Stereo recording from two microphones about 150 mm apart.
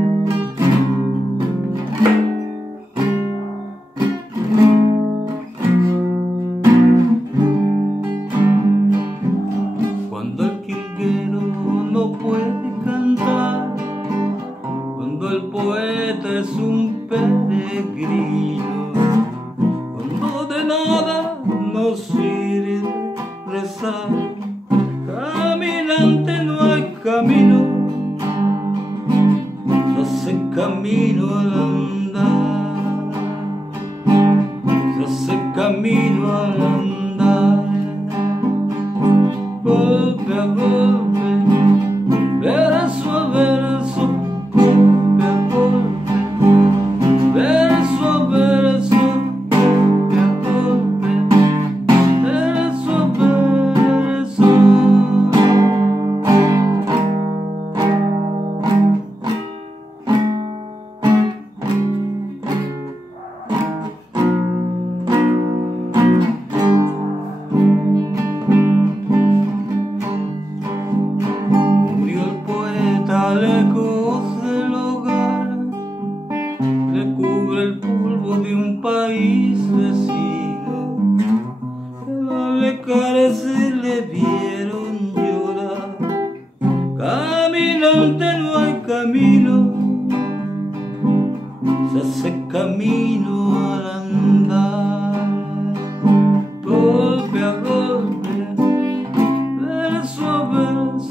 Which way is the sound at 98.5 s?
25° right (ahead or behind).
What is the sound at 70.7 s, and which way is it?
Music, 25° right (ahead or behind).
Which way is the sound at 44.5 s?
25° right (ahead or behind).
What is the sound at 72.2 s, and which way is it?
Music, 5° right (ahead or behind).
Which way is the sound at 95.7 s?
20° right (ahead or behind).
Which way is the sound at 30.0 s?
Centre (ahead or behind).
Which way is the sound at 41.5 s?
30° right (ahead or behind).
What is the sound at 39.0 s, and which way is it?
Music, 25° right (ahead or behind).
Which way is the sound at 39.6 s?
5° right (ahead or behind).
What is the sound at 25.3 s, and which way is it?
Music, centre (ahead or behind).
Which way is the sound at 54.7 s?
5° right (ahead or behind).